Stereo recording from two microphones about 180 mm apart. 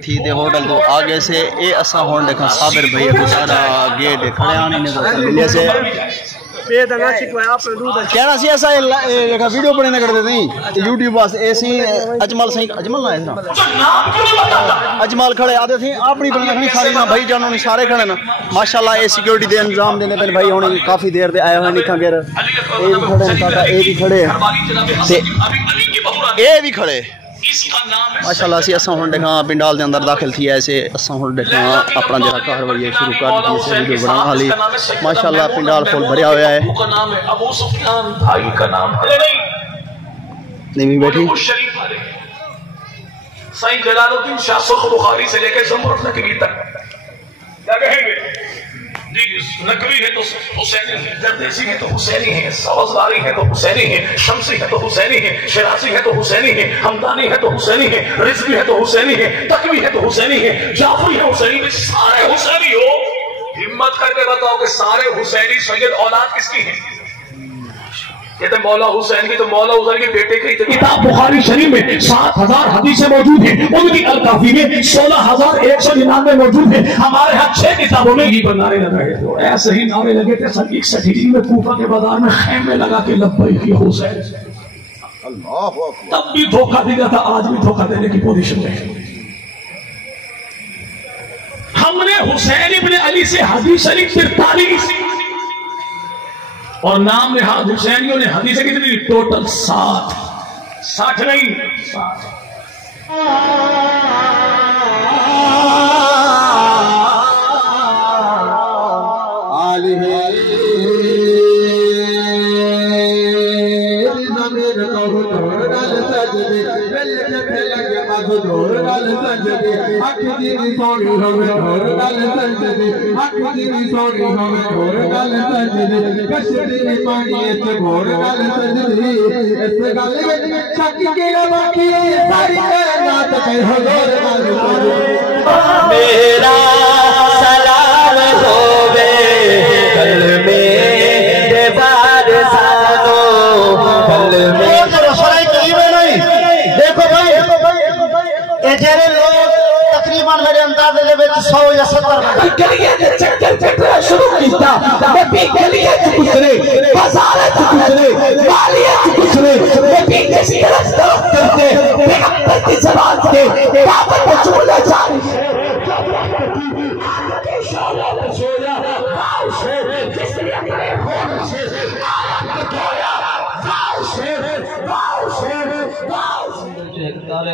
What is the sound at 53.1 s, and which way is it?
A man's voice, 45° left (ahead or behind).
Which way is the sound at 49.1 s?
85° left.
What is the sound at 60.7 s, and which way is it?
Speech, 40° right (ahead or behind).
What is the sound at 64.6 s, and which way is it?
A man's voice, 75° left (ahead or behind).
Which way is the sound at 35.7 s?
Centre (ahead or behind).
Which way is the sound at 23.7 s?
15° left (ahead or behind).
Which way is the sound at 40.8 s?
10° left (ahead or behind).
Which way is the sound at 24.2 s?
5° right (ahead or behind).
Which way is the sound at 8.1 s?
15° right (ahead or behind).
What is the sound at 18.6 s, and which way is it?
A man's voice, 5° left (ahead or behind).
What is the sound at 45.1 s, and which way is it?
A man's voice, 55° left (ahead or behind).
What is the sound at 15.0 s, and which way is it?
A man's voice, 15° right (ahead or behind).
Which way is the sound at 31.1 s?
5° right (ahead or behind).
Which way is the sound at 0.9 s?
5° right (ahead or behind).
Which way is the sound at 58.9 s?
5° right (ahead or behind).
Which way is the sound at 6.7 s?
5° left (ahead or behind).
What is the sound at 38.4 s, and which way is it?
A man's voice, 15° right (ahead or behind).